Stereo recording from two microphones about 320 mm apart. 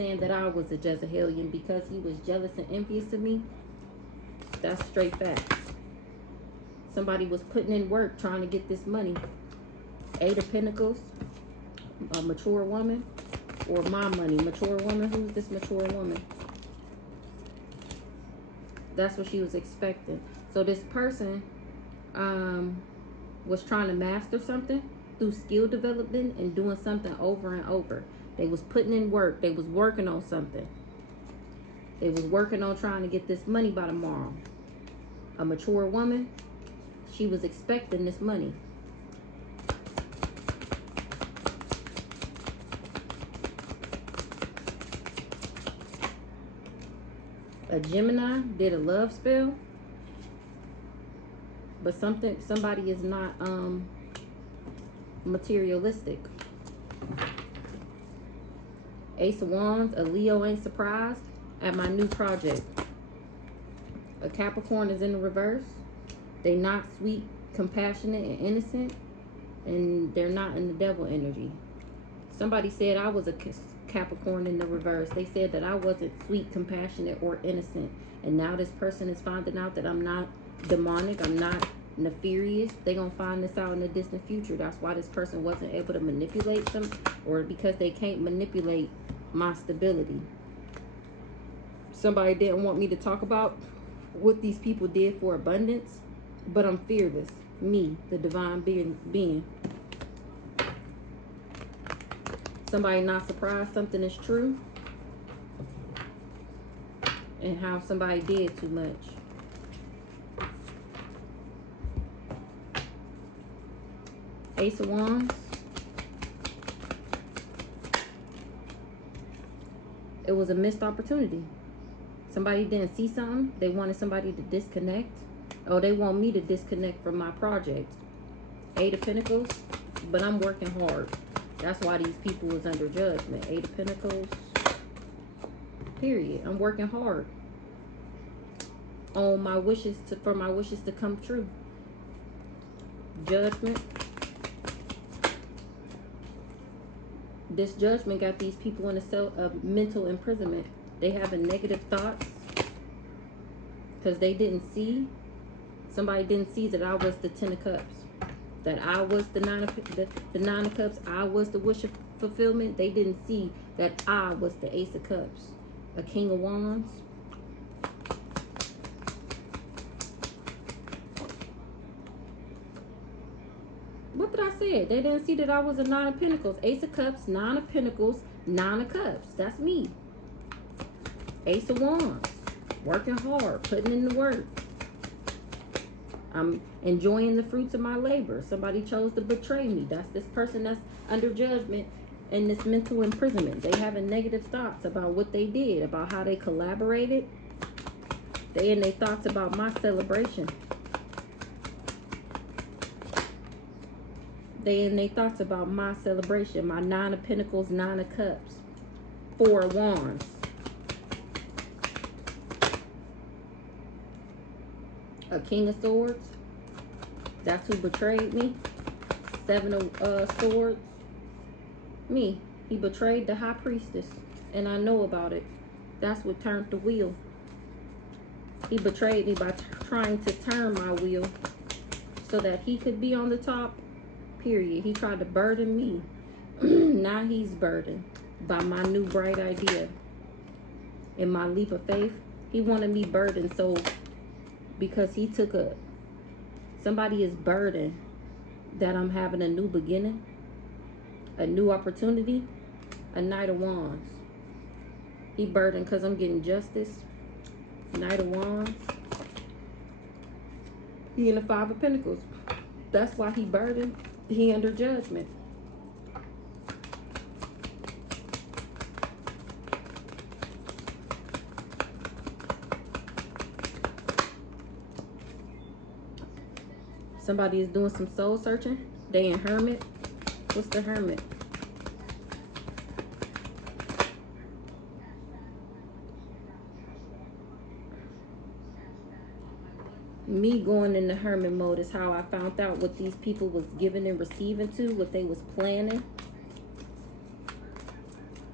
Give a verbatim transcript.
saying that I was a Jezebelian because he was jealous and envious of me. That's straight facts. Somebody was putting in work trying to get this money. Eight of Pentacles, a mature woman, or my money. Mature woman, who's this mature woman? That's what she was expecting. So this person um, was trying to master something through skill development and doing something over and over. They was putting in work. They was working on something. They was working on trying to get this money by tomorrow. A mature woman, she was expecting this money. A Gemini did a love spell, but something somebody is not um materialistic. Ace of Wands, a Leo ain't surprised at my new project. A Capricorn is in the reverse. They not sweet, compassionate, and innocent, and they're not in the devil energy. Somebody said I was a Capricorn in the reverse. They said that I wasn't sweet, compassionate, or innocent, and now this person is finding out that I'm not demonic, I'm not nefarious. They're gonna find this out in the distant future. That's why this person wasn't able to manipulate them, or because they can't manipulate my stability. Somebody didn't want me to talk about what these people did for abundance, but I'm fearless. Me, the divine being. being. Somebody not surprised something is true, and how somebody did too much. Ace of Wands. It was a missed opportunity. Somebody didn't see something. They wanted somebody to disconnect. Oh, they want me to disconnect from my project. Eight of Pentacles. But I'm working hard. That's why these people is under judgment. Eight of Pentacles. Period. I'm working hard on my wishes to for my wishes to come true. Judgment. This judgment got these people in a cell of mental imprisonment. They having negative thoughts because they didn't see. Somebody didn't see that I was the Ten of Cups. That I was the nine of the, the nine of cups. I was the wish of fulfillment. They didn't see that I was the Ace of Cups, a King of Wands. What did I say? They didn't see that I was a Nine of Pentacles, Ace of Cups, Nine of Pentacles, Nine of Cups. That's me. Ace of Wands, working hard, putting in the work. I'm enjoying the fruits of my labor. Somebody chose to betray me. That's this person that's under judgment in this mental imprisonment. They having negative thoughts about what they did, about how they collaborated. They and their thoughts about my celebration. They and their thoughts about my celebration. My Nine of Pentacles, Nine of Cups, Four of Wands. A King of Swords. That's who betrayed me. Seven of uh, Swords. Me. He betrayed the High Priestess. And I know about it. That's what turned the wheel. He betrayed me by trying to turn my wheel so that he could be on the top. Period. He tried to burden me. Now he's burdened by my new bright idea. In my leap of faith, he wanted me burdened so... because he took a, somebody is burdened that I'm having a new beginning, a new opportunity, a Knight of Wands. He burdened because I'm getting justice, Knight of Wands. He in the Five of Pentacles. That's why he burdened. He under judgment. Somebody is doing some soul searching. They in Hermit. What's the Hermit? Me going in the hermit mode is how I found out what these people was giving and receiving to, what they was planning.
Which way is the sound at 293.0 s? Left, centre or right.
Centre.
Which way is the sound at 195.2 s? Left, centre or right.
Right.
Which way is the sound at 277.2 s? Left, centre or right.
Right.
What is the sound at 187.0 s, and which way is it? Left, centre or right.
Speech, right.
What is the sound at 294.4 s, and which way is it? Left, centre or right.
Speech, right.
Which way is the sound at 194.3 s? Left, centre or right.
Right.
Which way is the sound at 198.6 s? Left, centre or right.
Centre.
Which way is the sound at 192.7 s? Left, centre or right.
Right.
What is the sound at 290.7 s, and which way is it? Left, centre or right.
Speech, right.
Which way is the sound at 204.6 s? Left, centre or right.
Right.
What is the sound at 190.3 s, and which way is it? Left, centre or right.
A woman's voice, right.